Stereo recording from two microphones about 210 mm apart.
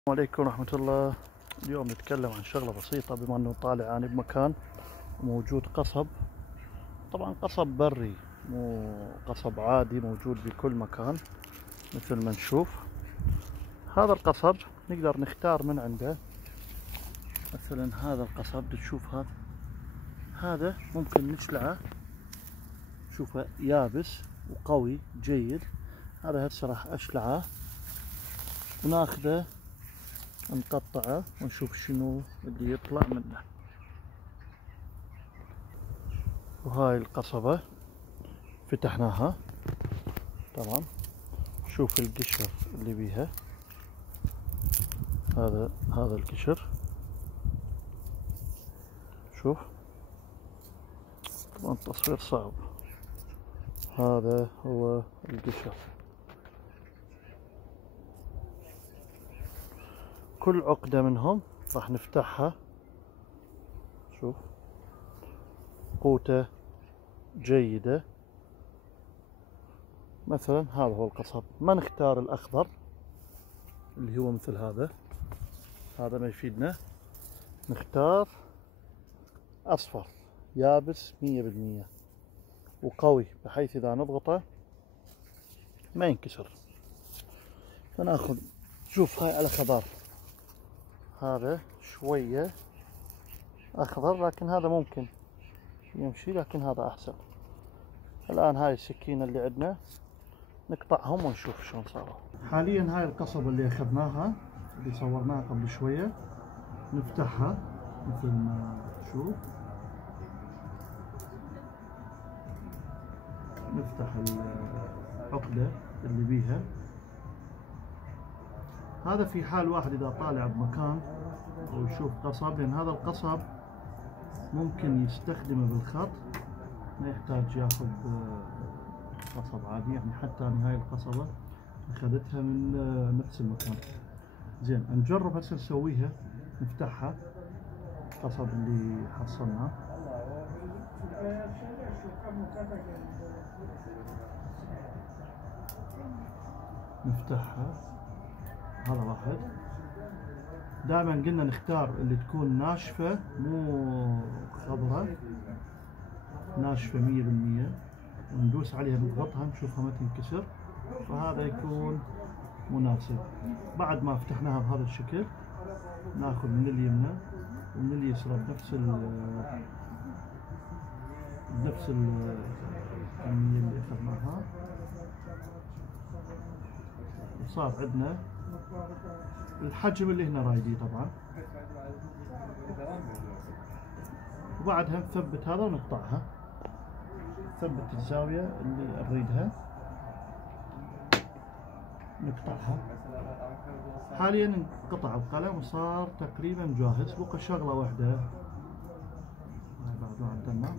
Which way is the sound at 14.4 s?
10° right (ahead or behind).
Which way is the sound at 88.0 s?
20° right (ahead or behind).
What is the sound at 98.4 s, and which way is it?
Speech, 10° right (ahead or behind).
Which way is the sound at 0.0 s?
10° right (ahead or behind).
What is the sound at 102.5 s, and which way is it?
Speech, 20° right (ahead or behind).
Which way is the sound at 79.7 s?
10° right (ahead or behind).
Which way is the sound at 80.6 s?
20° right (ahead or behind).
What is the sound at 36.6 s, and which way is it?
Speech, 5° right (ahead or behind).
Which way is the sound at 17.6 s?
10° right (ahead or behind).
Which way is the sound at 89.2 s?
30° right (ahead or behind).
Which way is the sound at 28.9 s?
20° right (ahead or behind).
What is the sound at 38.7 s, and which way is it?
Speech, centre (ahead or behind).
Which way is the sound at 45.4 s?
5° left (ahead or behind).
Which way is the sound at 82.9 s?
10° right (ahead or behind).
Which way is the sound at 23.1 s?
15° right (ahead or behind).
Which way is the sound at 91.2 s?
10° right (ahead or behind).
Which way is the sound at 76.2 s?
Centre (ahead or behind).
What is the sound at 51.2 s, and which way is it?
Speech, 5° left (ahead or behind).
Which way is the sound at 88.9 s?
30° right (ahead or behind).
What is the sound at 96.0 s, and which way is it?
Speech, 10° right (ahead or behind).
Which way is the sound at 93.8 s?
15° right (ahead or behind).